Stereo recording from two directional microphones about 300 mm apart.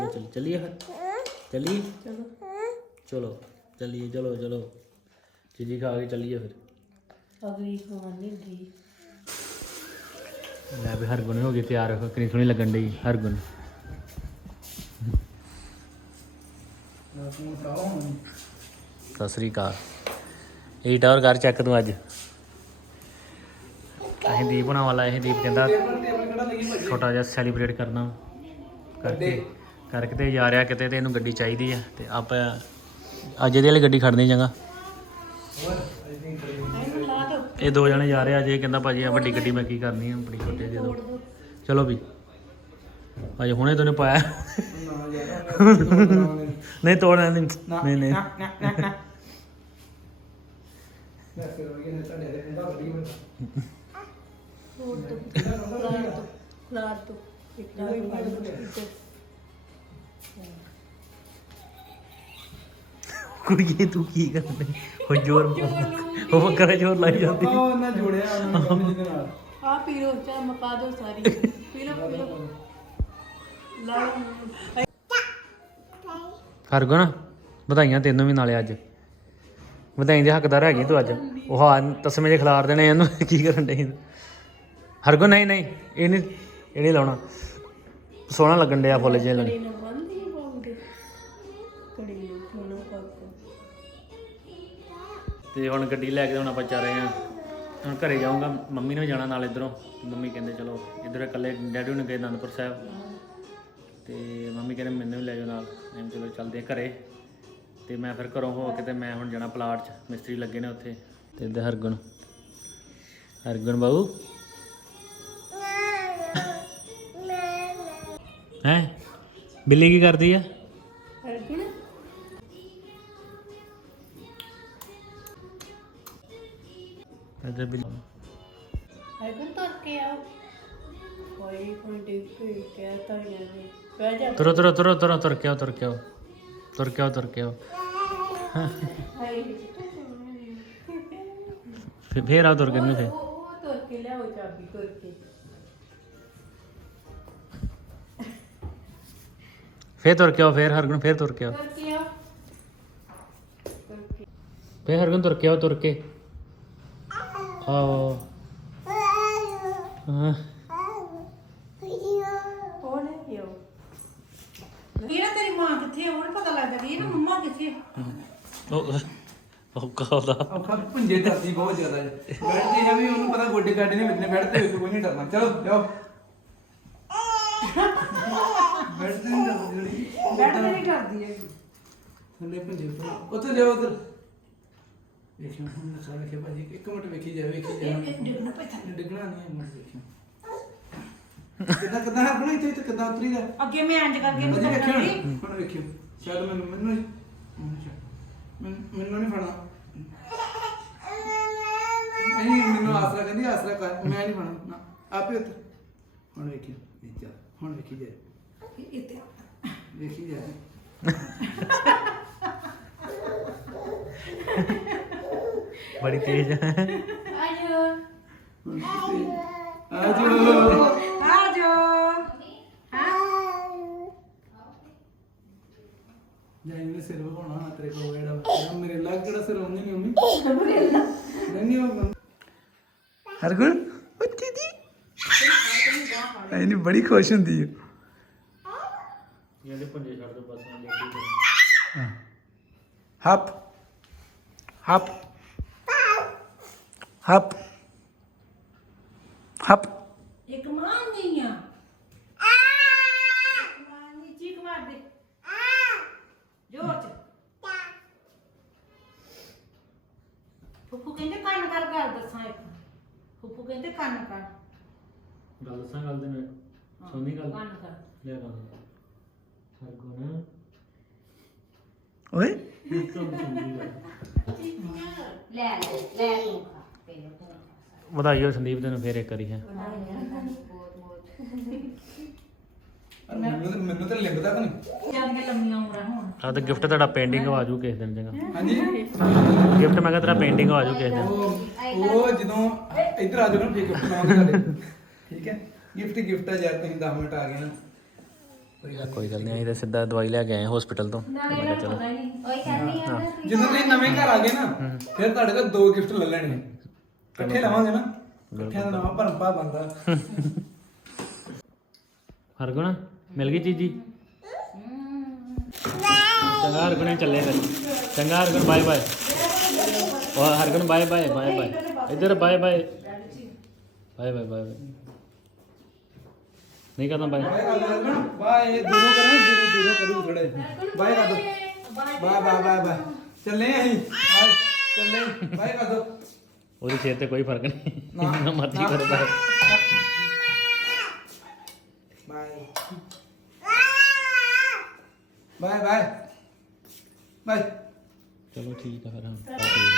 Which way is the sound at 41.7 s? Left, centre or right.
Centre.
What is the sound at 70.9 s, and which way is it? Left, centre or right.
A woman's voice, centre.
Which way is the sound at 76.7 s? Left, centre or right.
Centre.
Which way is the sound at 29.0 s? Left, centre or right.
Centre.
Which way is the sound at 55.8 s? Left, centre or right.
Centre.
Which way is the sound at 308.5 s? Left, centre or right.
Centre.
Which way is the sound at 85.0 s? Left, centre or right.
Centre.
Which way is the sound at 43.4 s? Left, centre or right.
Centre.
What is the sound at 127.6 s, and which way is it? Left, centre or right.
Speech, centre.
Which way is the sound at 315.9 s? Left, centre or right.
Centre.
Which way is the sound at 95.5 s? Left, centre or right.
Centre.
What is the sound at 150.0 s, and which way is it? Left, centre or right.
A man's voice, centre.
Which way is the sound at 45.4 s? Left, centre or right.
Centre.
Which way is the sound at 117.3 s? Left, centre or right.
Centre.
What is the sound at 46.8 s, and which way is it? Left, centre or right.
Speech, centre.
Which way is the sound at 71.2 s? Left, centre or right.
Centre.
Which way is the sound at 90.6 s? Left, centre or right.
Centre.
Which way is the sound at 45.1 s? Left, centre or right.
Right.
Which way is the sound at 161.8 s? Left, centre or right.
Centre.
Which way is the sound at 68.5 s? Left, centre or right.
Centre.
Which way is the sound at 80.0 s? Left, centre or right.
Centre.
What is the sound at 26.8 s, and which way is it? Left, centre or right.
A man's voice, centre.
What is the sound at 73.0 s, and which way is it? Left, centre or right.
Music, centre.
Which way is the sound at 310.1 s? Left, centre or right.
Centre.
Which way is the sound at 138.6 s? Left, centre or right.
Centre.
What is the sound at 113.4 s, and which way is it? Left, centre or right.
A man's voice, centre.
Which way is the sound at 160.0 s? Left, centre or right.
Centre.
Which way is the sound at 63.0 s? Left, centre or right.
Centre.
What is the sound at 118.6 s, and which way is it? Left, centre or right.
A man's voice, right.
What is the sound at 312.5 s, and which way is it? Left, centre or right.
A man's voice, centre.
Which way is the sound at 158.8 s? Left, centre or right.
Centre.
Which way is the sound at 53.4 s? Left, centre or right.
Centre.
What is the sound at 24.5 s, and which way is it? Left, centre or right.
Speech, centre.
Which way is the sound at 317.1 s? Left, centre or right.
Centre.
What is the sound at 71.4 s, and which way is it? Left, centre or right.
A woman's voice, centre.